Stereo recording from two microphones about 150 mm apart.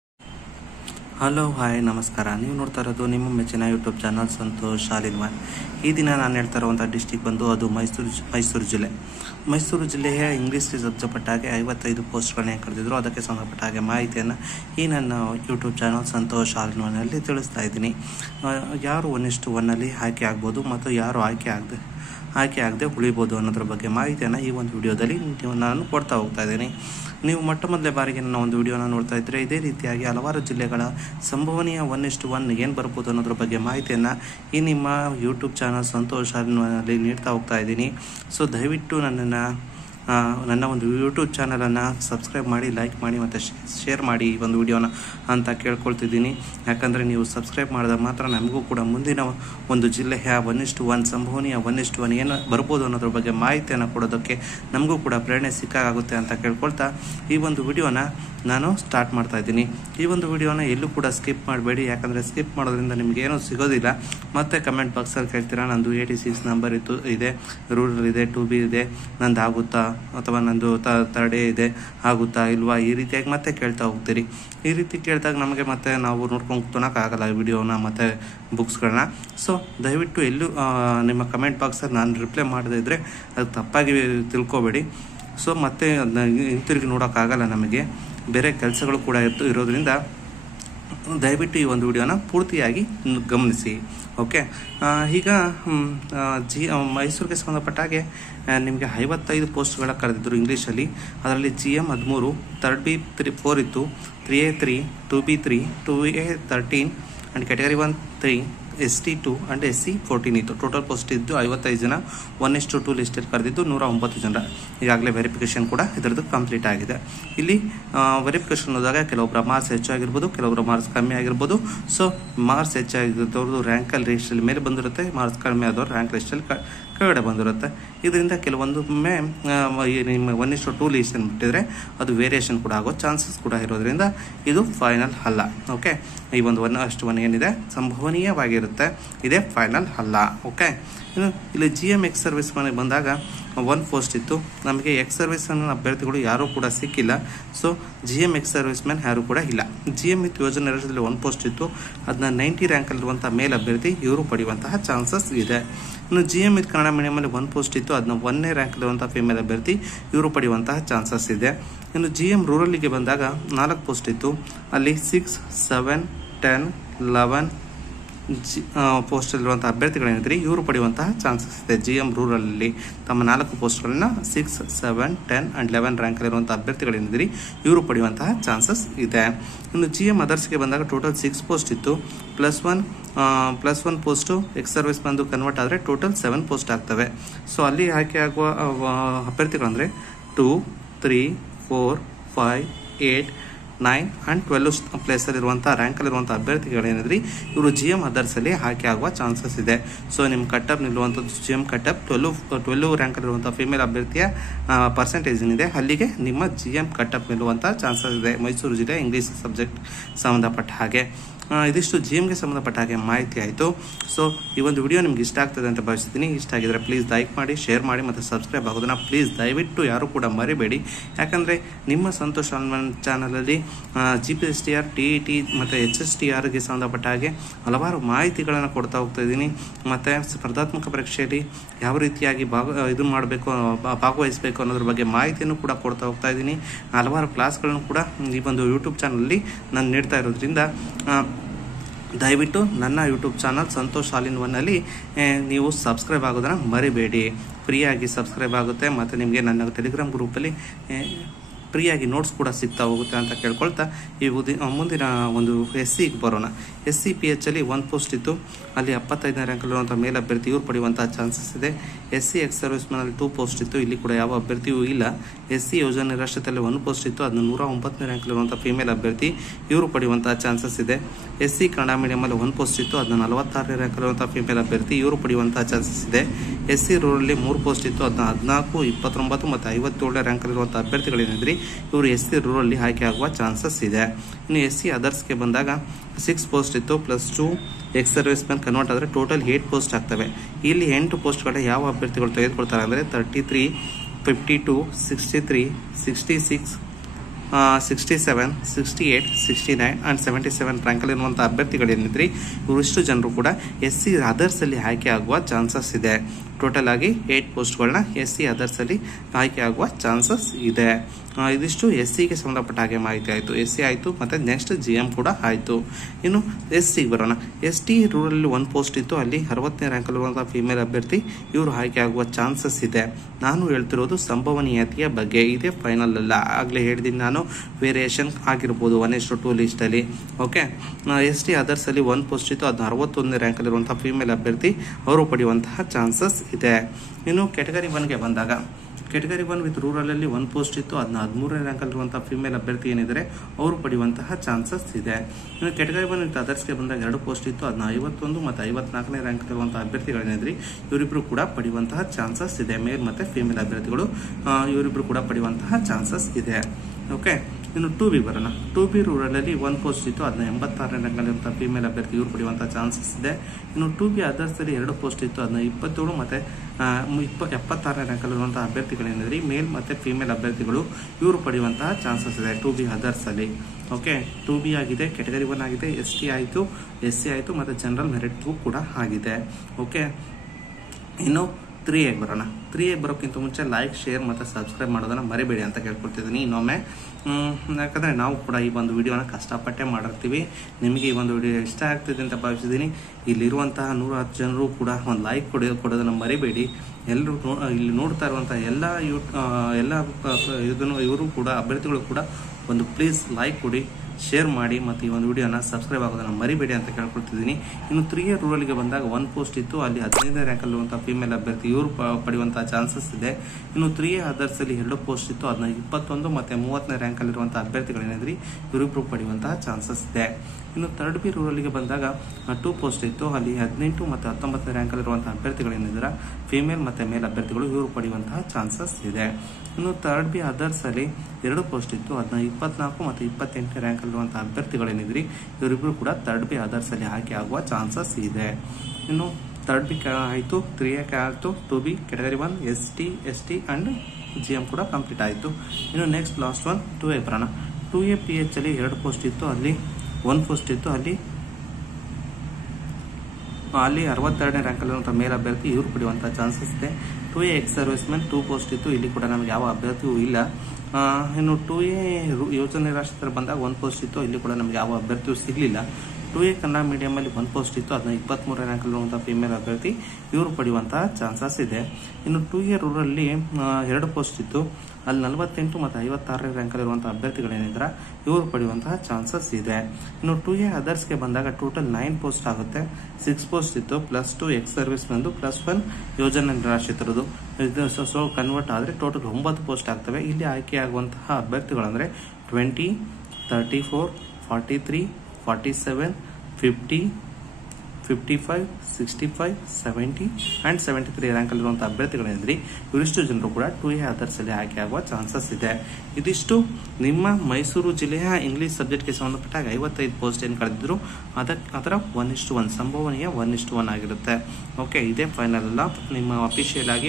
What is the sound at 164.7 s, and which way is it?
Speech, 5° left (ahead or behind).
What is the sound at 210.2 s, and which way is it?
Speech, centre (ahead or behind).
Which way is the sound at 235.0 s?
Centre (ahead or behind).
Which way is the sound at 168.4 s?
Centre (ahead or behind).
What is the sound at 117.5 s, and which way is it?
A man's voice, 5° left (ahead or behind).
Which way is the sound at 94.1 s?
Centre (ahead or behind).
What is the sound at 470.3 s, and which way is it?
Speech, 15° right (ahead or behind).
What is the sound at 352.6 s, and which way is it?
A man's voice, 5° right (ahead or behind).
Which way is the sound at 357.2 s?
Centre (ahead or behind).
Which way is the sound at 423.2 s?
10° right (ahead or behind).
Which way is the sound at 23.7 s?
Centre (ahead or behind).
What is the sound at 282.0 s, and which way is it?
Speech, centre (ahead or behind).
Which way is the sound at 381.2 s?
5° right (ahead or behind).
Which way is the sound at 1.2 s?
Centre (ahead or behind).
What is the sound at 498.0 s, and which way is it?
A man's voice, 15° right (ahead or behind).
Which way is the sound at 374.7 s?
5° right (ahead or behind).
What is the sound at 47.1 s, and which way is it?
Speech, centre (ahead or behind).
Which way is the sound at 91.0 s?
Centre (ahead or behind).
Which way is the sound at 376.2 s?
10° right (ahead or behind).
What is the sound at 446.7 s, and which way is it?
Speech, 10° right (ahead or behind).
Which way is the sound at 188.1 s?
10° left (ahead or behind).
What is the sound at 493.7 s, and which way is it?
A man's voice, 10° right (ahead or behind).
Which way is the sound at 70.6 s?
5° left (ahead or behind).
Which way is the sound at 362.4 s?
5° right (ahead or behind).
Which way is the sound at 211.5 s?
Centre (ahead or behind).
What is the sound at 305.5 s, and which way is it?
Speech, centre (ahead or behind).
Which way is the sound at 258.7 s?
Centre (ahead or behind).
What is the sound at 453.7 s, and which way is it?
Speech, 10° right (ahead or behind).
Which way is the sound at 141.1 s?
Centre (ahead or behind).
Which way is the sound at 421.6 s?
10° right (ahead or behind).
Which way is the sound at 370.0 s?
5° right (ahead or behind).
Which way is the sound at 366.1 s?
5° right (ahead or behind).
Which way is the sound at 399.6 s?
5° right (ahead or behind).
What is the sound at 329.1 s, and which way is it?
A man's voice, centre (ahead or behind).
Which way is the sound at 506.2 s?
Centre (ahead or behind).